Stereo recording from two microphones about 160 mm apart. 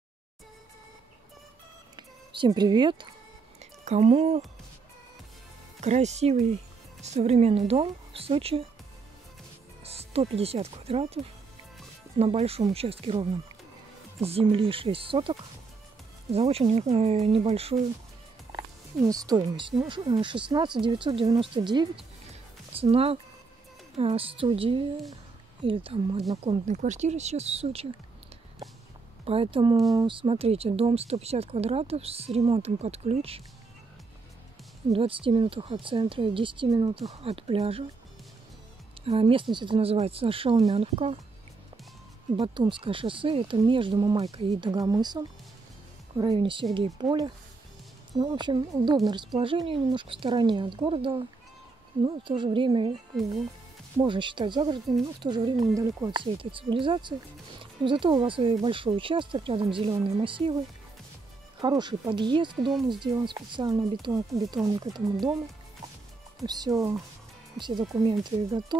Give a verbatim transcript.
Всем привет! Кому красивый современный дом в Сочи, сто пятьдесят квадратов, на большом участке ровном земли шесть соток, за очень небольшую стоимость. шестнадцать девятьсот девяносто девять цена студии или там однокомнатной квартиры сейчас в Сочи. Поэтому смотрите, дом сто пятьдесят квадратов с ремонтом под ключ, в двадцати минутах от центра, в десяти минутах от пляжа. Местность это называется Шаумяновка, Батумское шоссе, это между Мамайкой и Дагомысом, в районе Сергей-Поля. Ну, в общем, удобное расположение, немножко в стороне от города, но в то же время его можно считать загородным, но в то же время недалеко от всей этой цивилизации. Но зато у вас и большой участок, рядом зеленые массивы, хороший подъезд к дому сделан специально, бетон, бетонный к этому дому. Все, все документы готовы.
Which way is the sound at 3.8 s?
40° right (ahead or behind).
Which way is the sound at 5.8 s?
45° right (ahead or behind).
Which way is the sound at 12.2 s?
40° right (ahead or behind).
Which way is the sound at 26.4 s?
45° right (ahead or behind).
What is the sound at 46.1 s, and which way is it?
Speech, 30° right (ahead or behind).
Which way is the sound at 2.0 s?
30° right (ahead or behind).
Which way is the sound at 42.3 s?
30° right (ahead or behind).